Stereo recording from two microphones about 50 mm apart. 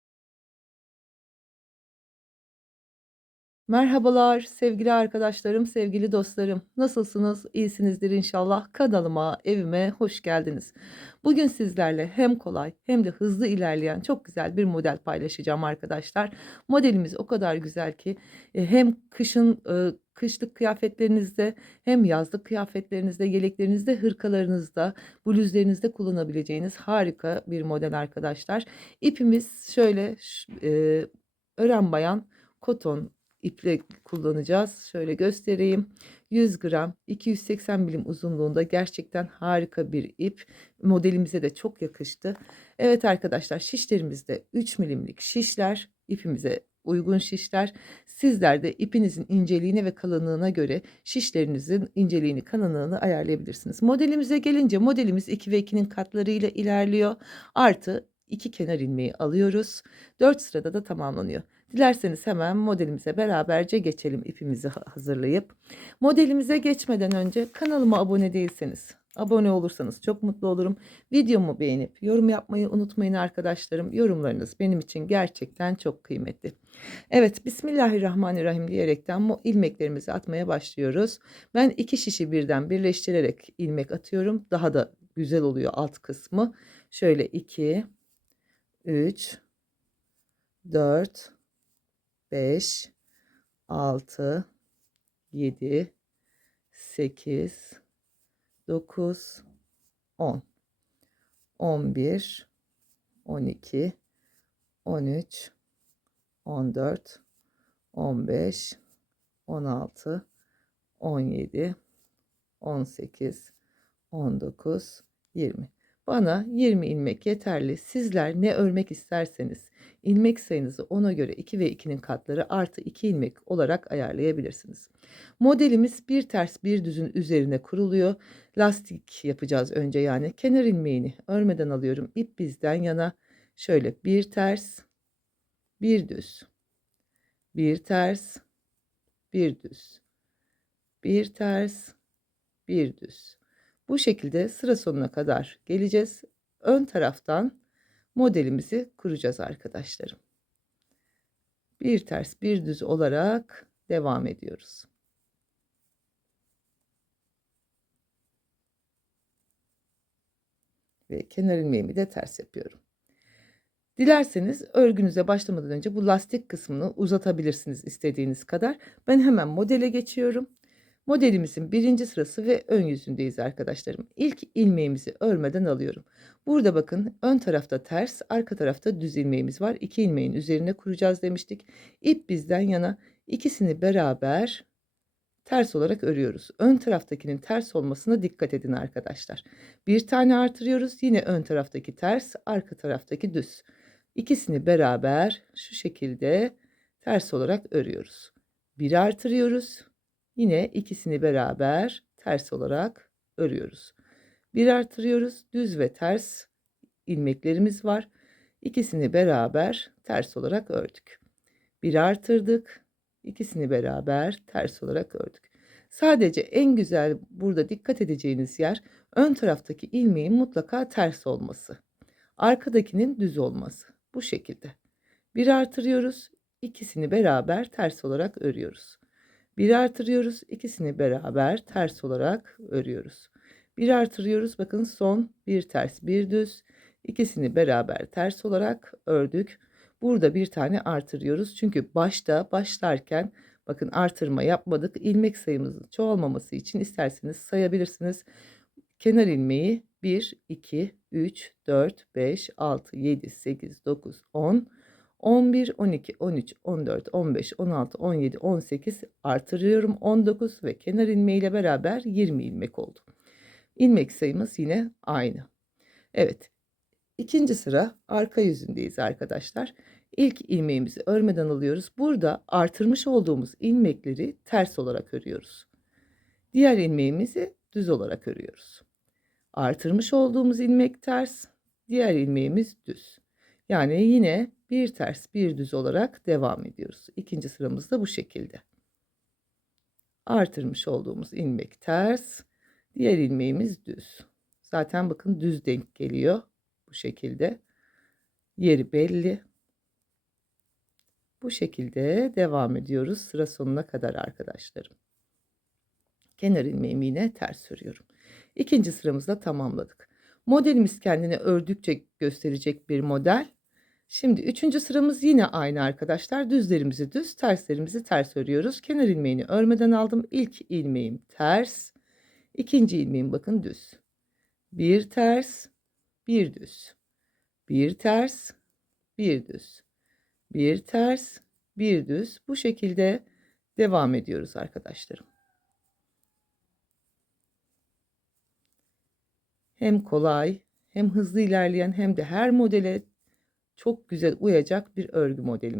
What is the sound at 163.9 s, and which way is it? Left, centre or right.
Speech, right.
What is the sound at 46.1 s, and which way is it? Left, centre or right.
Speech, right.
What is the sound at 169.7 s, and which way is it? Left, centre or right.
Speech, right.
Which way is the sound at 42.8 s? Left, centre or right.
Right.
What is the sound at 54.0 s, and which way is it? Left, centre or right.
Speech, centre.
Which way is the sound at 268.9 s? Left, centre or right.
Right.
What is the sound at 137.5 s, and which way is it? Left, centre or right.
Speech, centre.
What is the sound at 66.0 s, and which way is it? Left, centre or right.
Speech, right.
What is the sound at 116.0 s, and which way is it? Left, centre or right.
Speech, right.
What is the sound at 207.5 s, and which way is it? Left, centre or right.
Speech, right.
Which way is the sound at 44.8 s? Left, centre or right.
Right.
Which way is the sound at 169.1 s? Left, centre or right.
Right.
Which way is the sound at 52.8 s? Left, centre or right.
Right.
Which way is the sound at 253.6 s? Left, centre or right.
Right.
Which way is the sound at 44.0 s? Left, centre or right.
Right.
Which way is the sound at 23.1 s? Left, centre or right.
Right.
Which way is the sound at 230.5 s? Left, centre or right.
Right.